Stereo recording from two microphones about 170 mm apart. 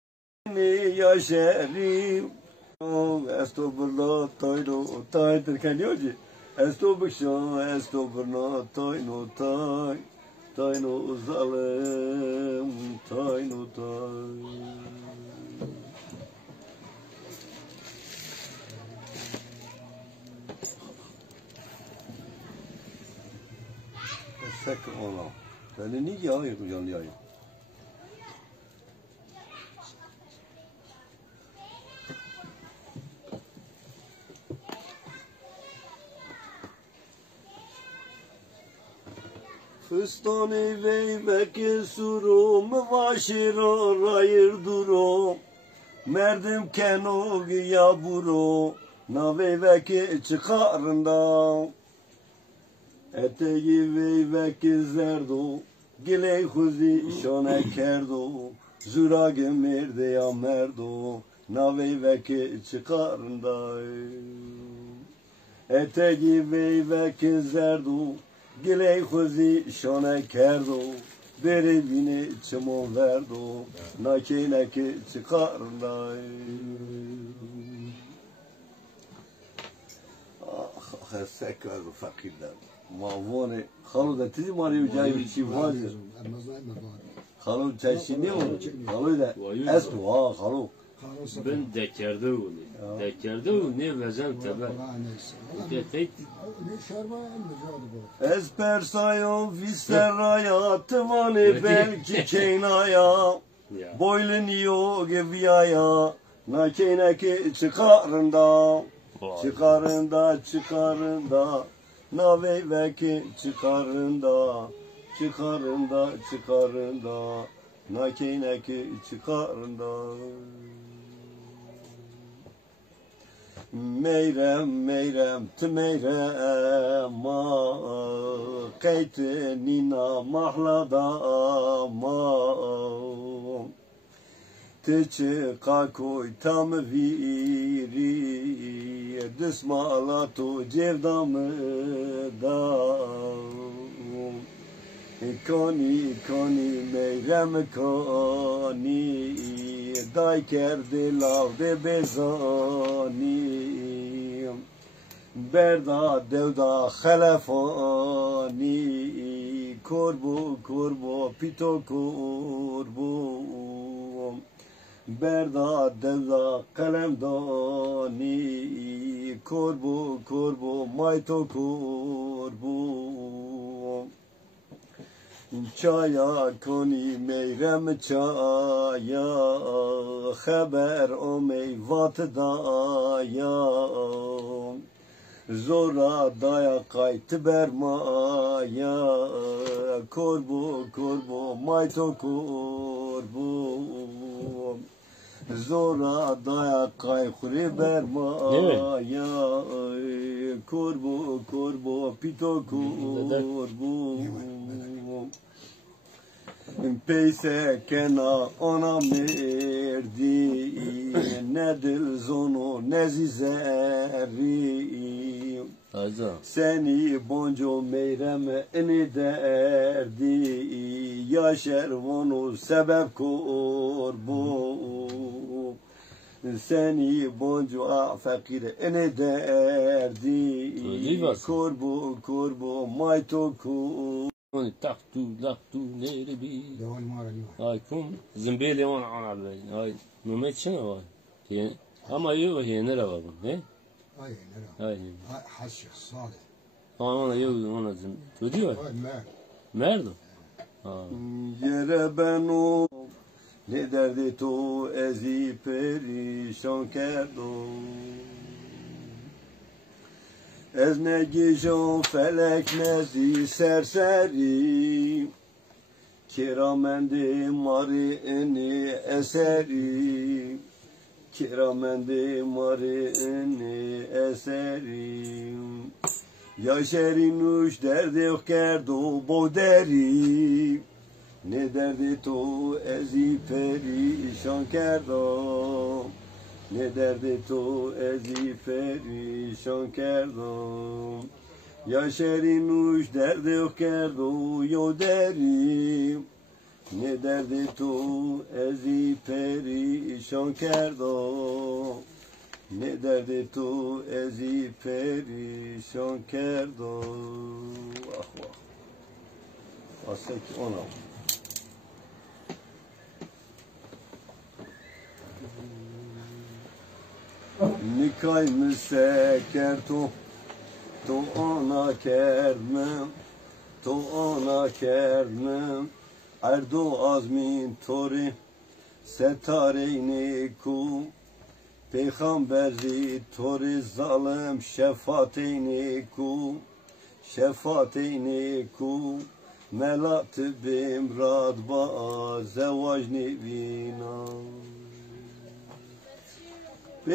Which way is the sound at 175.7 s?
15° right (ahead or behind).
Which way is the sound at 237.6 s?
35° right (ahead or behind).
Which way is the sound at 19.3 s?
55° left (ahead or behind).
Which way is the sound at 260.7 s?
20° right (ahead or behind).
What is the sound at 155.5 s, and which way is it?
Speech, 20° right (ahead or behind).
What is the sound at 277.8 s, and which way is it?
Speech, 15° right (ahead or behind).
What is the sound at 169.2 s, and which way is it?
Speech, 20° right (ahead or behind).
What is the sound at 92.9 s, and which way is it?
A man's voice, 60° left (ahead or behind).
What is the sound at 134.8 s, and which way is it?
Speech, 20° right (ahead or behind).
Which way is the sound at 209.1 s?
15° right (ahead or behind).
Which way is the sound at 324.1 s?
15° right (ahead or behind).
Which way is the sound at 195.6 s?
20° right (ahead or behind).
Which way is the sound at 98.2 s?
20° right (ahead or behind).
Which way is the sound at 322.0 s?
20° right (ahead or behind).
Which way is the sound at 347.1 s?
15° right (ahead or behind).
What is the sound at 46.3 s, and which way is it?
A man's voice, 20° right (ahead or behind).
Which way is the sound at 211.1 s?
25° right (ahead or behind).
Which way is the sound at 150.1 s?
20° right (ahead or behind).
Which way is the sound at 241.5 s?
30° right (ahead or behind).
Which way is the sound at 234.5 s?
30° right (ahead or behind).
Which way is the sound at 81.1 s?
20° right (ahead or behind).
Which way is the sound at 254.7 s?
20° right (ahead or behind).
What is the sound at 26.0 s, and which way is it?
Mantra, 20° right (ahead or behind).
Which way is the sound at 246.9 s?
25° right (ahead or behind).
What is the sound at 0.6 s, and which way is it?
A man's voice, 20° right (ahead or behind).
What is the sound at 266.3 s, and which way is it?
Mantra, 20° right (ahead or behind).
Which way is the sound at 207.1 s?
15° right (ahead or behind).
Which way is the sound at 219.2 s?
15° right (ahead or behind).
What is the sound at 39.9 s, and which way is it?
Mantra, 25° right (ahead or behind).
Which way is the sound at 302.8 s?
20° right (ahead or behind).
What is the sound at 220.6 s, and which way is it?
Mantra, 15° right (ahead or behind).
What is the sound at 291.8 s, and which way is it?
Speech, 20° right (ahead or behind).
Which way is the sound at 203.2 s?
55° right (ahead or behind).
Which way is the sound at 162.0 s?
20° right (ahead or behind).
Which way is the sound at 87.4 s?
20° right (ahead or behind).